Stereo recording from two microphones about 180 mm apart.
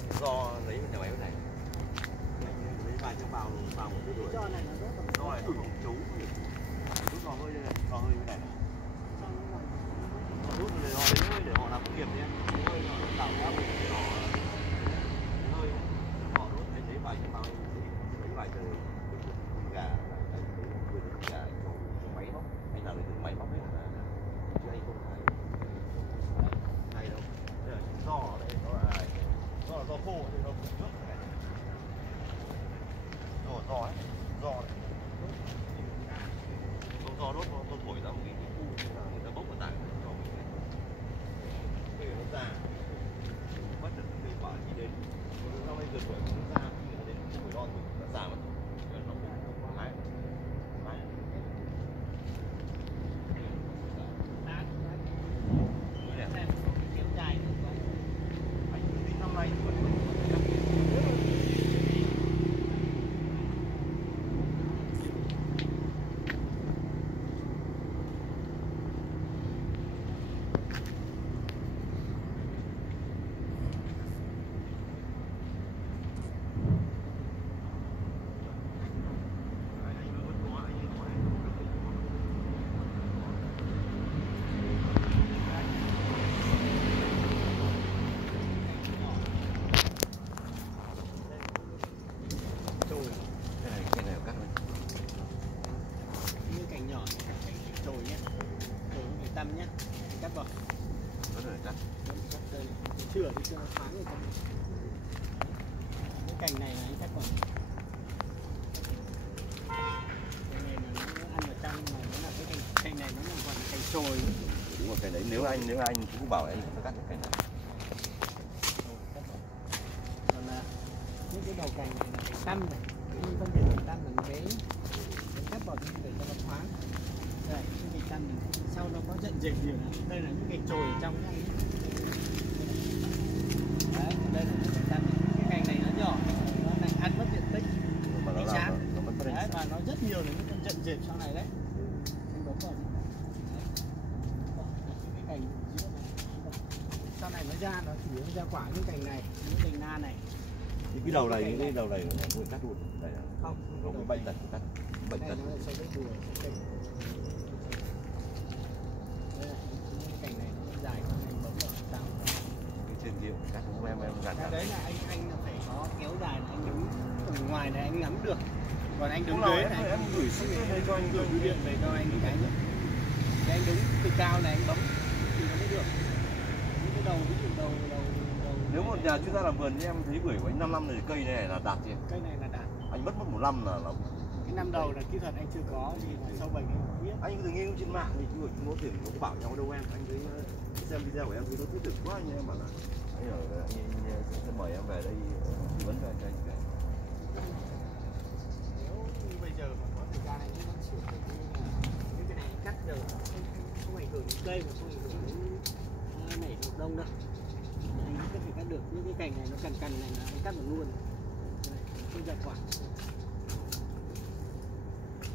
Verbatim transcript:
Do lấy nhà máy bên này. Lấy vài cho vào vào một cái đuổi. Do này nó rất là do này nó không trúng. Rút vào hơi đây này, vào hơi bên này. Rút để họ lấy hơi để họ làm công nghiệp nhé. Hơi họ tạo ra một cái họ hơi họ rút lấy lấy vài cho vào lấy vài cho gà gà máy móc anh nào lấy từ máy móc hết là chứ anh không hay hay đâu. Đây là do đây nó là do là do khô thì nó cũng nước này do do ấy do này do do đốt nó thổi ra một cái khu người ta bốc vào tảng cho mình này bây giờ nó già mất được cây quả chỉ đến sau đây tuổi nó già khi người ta đến không phải lo thì nó già mà nó cũng hái hái năm nay vẫn nhé, cắt vào. Vẫn phải cắt. Cắt đây. Chửa thì cho nó thoáng rồi. Cái cành này là anh cắt vào. Cái này là nó ăn vào trong mà nó là cái cành cành này nó là còn cành chồi. Đúng rồi, cái đấy nếu anh nếu anh cũng bảo anh phải cắt cái cành này. Cắt vào. Còn là những cái đầu cành này là cành tăm này. Nhưng phân biệt cành tăm là cái cái cắt vào để cho nó thoáng. Đây, cái cành tăm này sau nó có trận dịch nhiều lắm. Đây là những cái chồi ở trong nhá. Đấy, đây là những cái, cái cành này nó nhỏ, nó lại ăn mất diện tích, ánh sáng. Đấy, và nó rất nhiều là những con trận dịch sau này đấy. Anh bấm vào đấy. Cái cành giữa này. Sau này nó ra nó chủ yếu ra quả những cành này, những cành na này. Thì cái đầu này, cái đầu này là người cắt luôn. Đây là không, có cái bệnh tật cắt, bệnh tật. Sẽ cái đùa, sẽ cành này nó dài hơn anh bấm vào tạo cái trên rìu cắt không em em gạt. Đấy là anh anh phải có kéo dài là anh đứng từ ngoài này anh ngắm được. Còn anh đứng dưới này em gửi xuống đây cho anh gửi bưu điện về cho anh cái nhé. Cái anh đứng từ cao này anh bấm thì nó mới được. Những cái đầu ví dụ đầu đầu đầu. Nếu một nhà chuyên gia làm vườn thì em thấy bưởi của anh năm năm này cây này là đạt gì? Cây này là đạt. Anh mất mất một năm là là cái năm đầu là kỹ thuật anh chưa có thì sâu bệnh anh không biết. Anh cứ từng nghiên cứu trên mạng thì chưa chúng nó tiền nó có bảo nhau đâu em. Anh thấy xem video của em thì nó thiết thực quá anh em bảo là anh ở anh, anh sẽ mời em về đây tư vấn về cho anh cái. Nếu bây giờ mà có thời gian anh cũng sửa cái cái cái này cắt giờ không, không ảnh hưởng đến cây mà không ảnh hưởng đến nảy đột đông đâu. Anh có thể cắt được những cái cành này nó cằn cằn này là anh cắt được luôn. Không giật quả.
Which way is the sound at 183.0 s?
15° right (ahead or behind).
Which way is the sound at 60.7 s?
40° left (ahead or behind).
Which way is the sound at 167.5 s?
5° right (ahead or behind).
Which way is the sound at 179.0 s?
10° right (ahead or behind).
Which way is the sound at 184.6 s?
5° right (ahead or behind).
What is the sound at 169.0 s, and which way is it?
Speech, centre (ahead or behind).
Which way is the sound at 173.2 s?
70° left (ahead or behind).